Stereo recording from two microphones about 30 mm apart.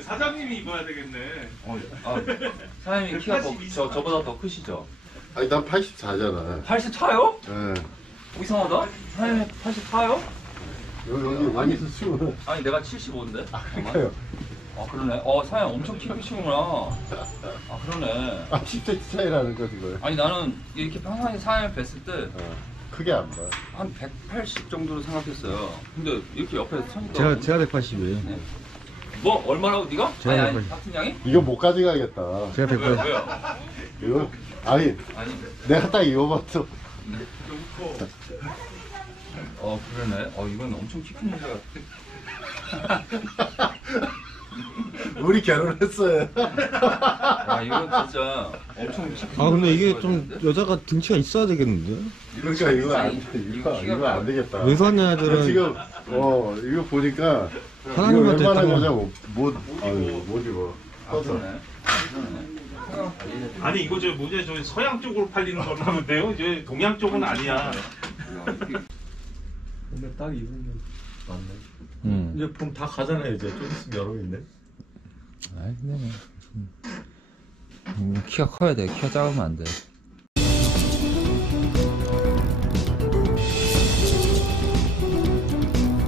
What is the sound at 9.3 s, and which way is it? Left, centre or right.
A man's voice, centre.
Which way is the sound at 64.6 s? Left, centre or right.
Left.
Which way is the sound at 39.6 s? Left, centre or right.
Left.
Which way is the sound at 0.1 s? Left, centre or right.
Left.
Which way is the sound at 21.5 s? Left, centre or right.
Left.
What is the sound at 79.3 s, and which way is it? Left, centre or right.
Speech, centre.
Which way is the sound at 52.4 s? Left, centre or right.
Left.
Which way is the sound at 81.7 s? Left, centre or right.
Centre.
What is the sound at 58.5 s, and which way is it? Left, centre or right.
A man's voice, left.